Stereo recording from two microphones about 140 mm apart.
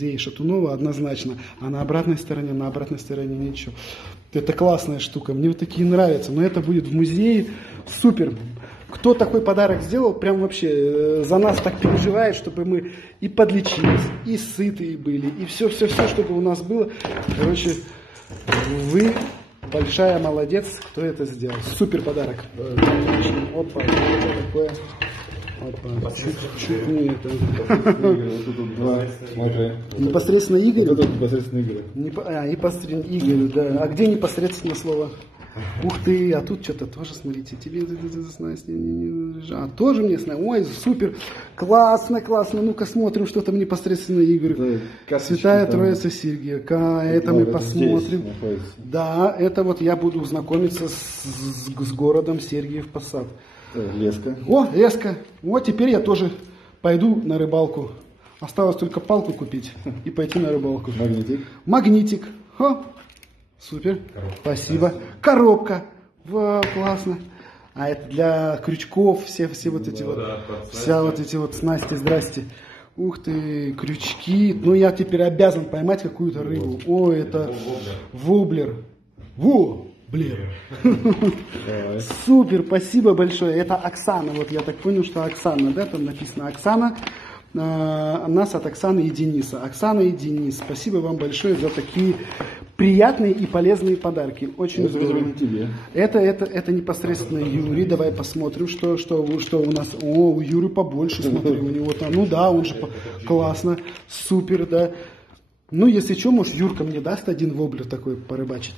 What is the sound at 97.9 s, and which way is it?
Speech, centre (ahead or behind).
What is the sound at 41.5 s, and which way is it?
A man's voice, 20° left (ahead or behind).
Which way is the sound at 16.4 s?
10° left (ahead or behind).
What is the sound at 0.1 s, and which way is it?
Speech, centre (ahead or behind).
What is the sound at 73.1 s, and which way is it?
A man's voice, centre (ahead or behind).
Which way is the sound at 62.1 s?
Centre (ahead or behind).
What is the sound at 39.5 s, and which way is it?
Speech, centre (ahead or behind).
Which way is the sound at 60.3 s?
10° left (ahead or behind).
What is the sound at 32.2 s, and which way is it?
A man's voice, 20° left (ahead or behind).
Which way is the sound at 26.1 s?
20° left (ahead or behind).